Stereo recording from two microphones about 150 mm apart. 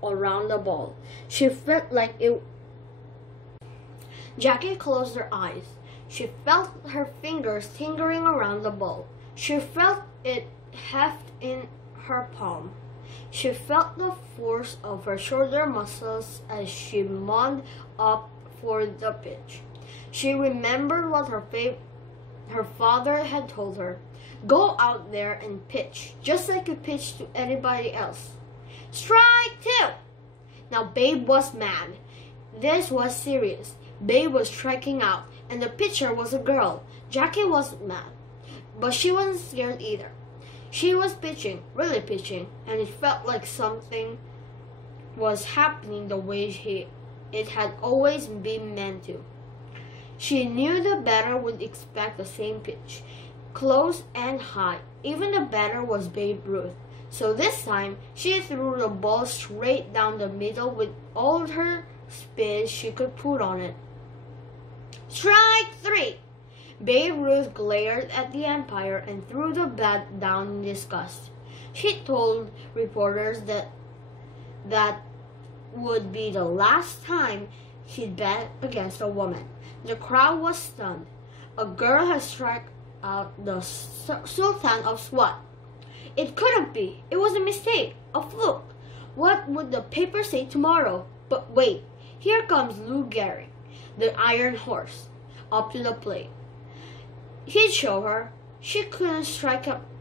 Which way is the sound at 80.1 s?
50° left (ahead or behind).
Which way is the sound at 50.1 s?
55° left (ahead or behind).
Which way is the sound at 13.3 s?
55° left (ahead or behind).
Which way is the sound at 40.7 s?
55° left (ahead or behind).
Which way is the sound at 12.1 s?
45° left (ahead or behind).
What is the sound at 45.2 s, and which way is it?
A woman's voice, 55° left (ahead or behind).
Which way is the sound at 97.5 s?
50° left (ahead or behind).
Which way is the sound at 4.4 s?
55° left (ahead or behind).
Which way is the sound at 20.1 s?
55° left (ahead or behind).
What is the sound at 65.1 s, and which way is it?
A woman's voice, 50° left (ahead or behind).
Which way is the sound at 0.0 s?
50° left (ahead or behind).